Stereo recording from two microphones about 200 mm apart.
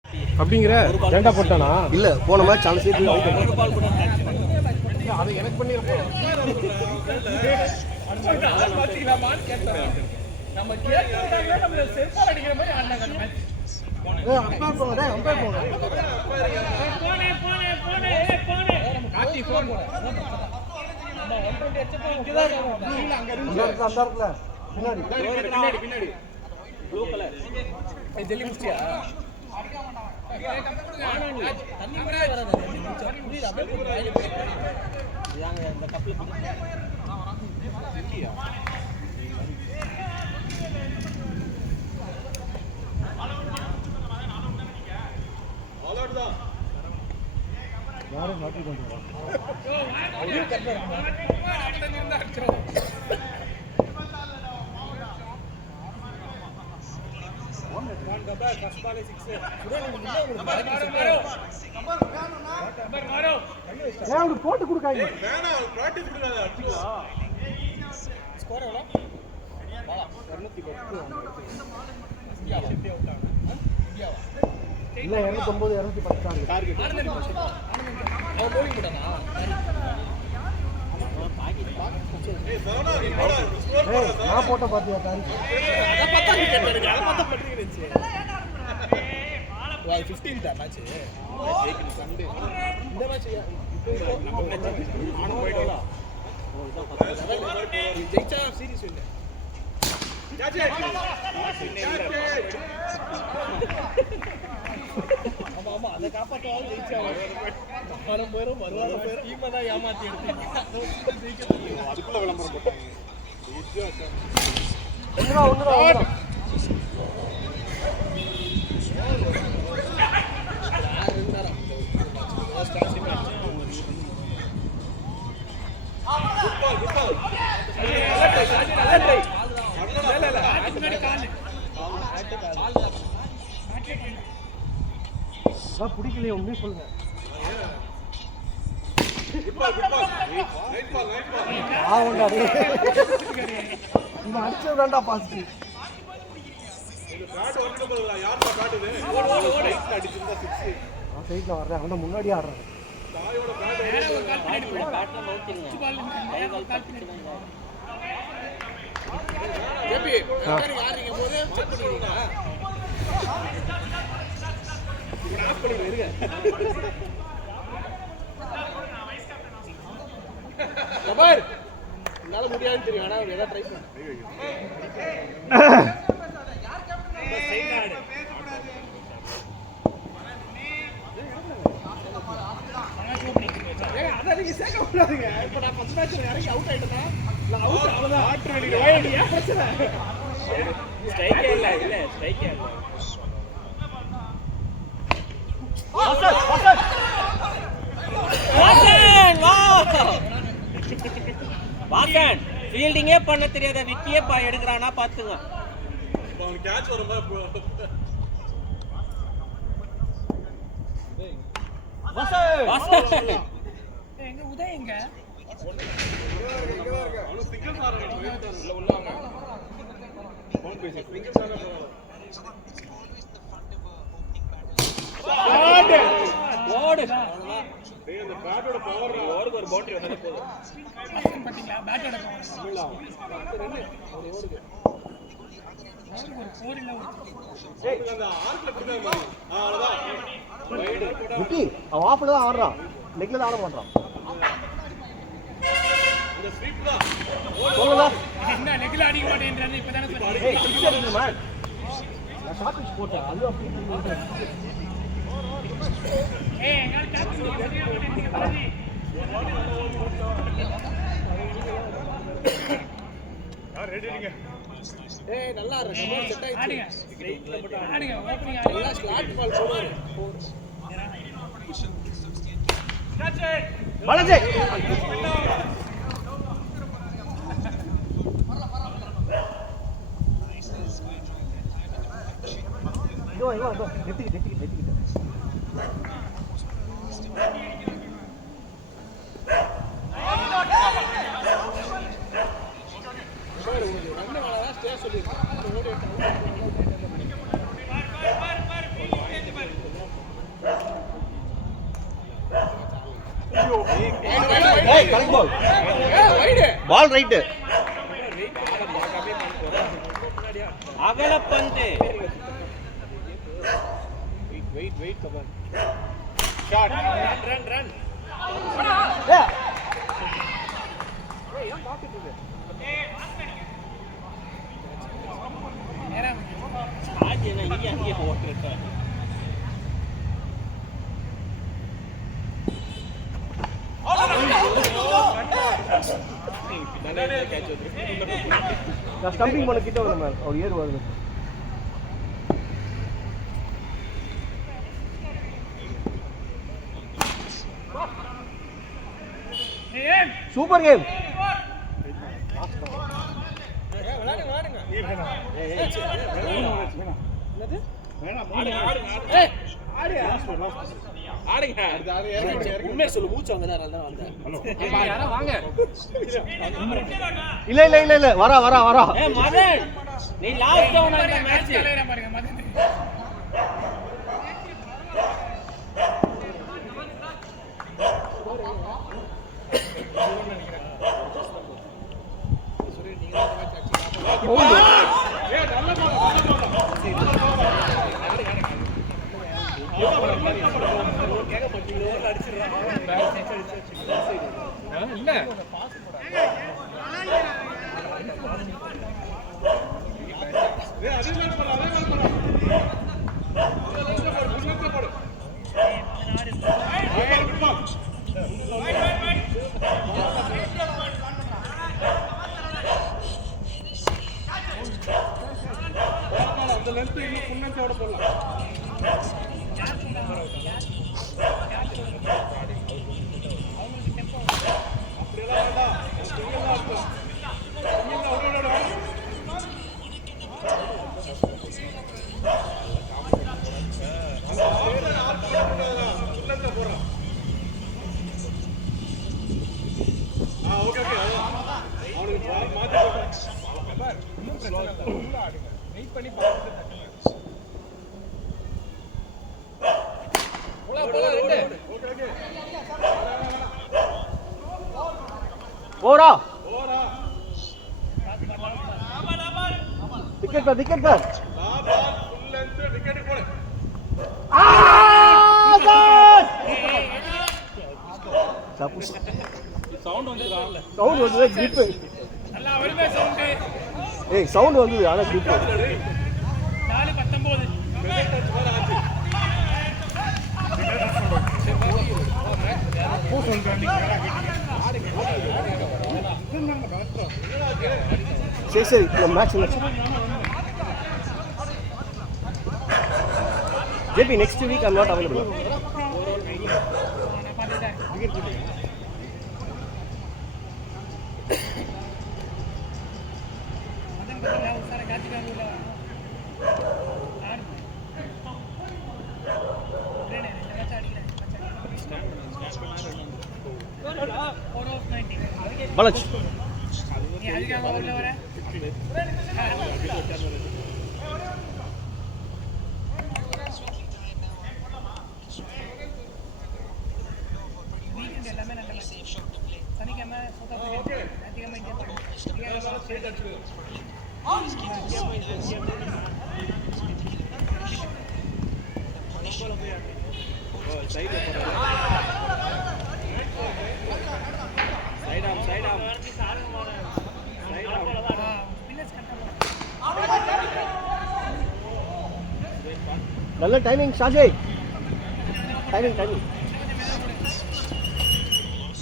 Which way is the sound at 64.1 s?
10° left (ahead or behind).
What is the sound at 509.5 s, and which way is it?
Bow-wow, 65° right (ahead or behind).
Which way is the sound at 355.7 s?
45° left (ahead or behind).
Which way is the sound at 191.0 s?
50° left (ahead or behind).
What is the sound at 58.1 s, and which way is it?
Vehicle, 50° left (ahead or behind).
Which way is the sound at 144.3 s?
10° left (ahead or behind).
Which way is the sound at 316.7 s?
45° left (ahead or behind).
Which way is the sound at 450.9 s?
50° left (ahead or behind).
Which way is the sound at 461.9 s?
55° right (ahead or behind).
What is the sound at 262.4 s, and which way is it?
Cough, 45° left (ahead or behind).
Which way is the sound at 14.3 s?
15° right (ahead or behind).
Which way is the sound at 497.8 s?
50° left (ahead or behind).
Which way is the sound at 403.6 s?
35° right (ahead or behind).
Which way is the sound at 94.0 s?
45° left (ahead or behind).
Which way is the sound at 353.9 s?
50° left (ahead or behind).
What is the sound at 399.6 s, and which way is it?
Bow-wow, 40° right (ahead or behind).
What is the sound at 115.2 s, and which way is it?
Speech, 45° left (ahead or behind).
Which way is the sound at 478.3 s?
55° right (ahead or behind).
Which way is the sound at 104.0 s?
45° left (ahead or behind).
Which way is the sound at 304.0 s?
45° left (ahead or behind).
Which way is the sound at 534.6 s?
35° left (ahead or behind).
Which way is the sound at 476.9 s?
50° left (ahead or behind).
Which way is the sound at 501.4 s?
45° left (ahead or behind).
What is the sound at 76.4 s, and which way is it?
Speech, 50° left (ahead or behind).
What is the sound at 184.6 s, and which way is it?
Speech, 50° left (ahead or behind).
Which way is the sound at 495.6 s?
50° left (ahead or behind).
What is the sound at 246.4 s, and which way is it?
Music, 55° right (ahead or behind).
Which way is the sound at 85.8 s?
45° left (ahead or behind).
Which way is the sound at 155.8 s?
50° left (ahead or behind).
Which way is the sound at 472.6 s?
50° left (ahead or behind).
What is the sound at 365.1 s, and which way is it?
A man's voice, 5° left (ahead or behind).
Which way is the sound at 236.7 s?
50° left (ahead or behind).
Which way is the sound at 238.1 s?
55° right (ahead or behind).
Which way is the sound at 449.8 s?
40° right (ahead or behind).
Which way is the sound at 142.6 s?
50° left (ahead or behind).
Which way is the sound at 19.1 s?
55° left (ahead or behind).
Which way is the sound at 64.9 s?
60° right (ahead or behind).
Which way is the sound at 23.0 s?
45° left (ahead or behind).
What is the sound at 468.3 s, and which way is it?
Bow-wow, 40° right (ahead or behind).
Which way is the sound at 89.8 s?
45° left (ahead or behind).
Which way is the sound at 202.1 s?
35° left (ahead or behind).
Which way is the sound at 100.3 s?
60° right (ahead or behind).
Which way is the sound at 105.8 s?
45° left (ahead or behind).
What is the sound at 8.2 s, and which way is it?
Speech, 50° left (ahead or behind).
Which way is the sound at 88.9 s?
Centre (ahead or behind).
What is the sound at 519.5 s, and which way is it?
Speech, 50° left (ahead or behind).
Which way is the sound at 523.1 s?
40° left (ahead or behind).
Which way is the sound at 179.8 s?
5° right (ahead or behind).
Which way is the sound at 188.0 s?
45° left (ahead or behind).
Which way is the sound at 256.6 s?
50° left (ahead or behind).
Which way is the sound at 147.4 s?
55° right (ahead or behind).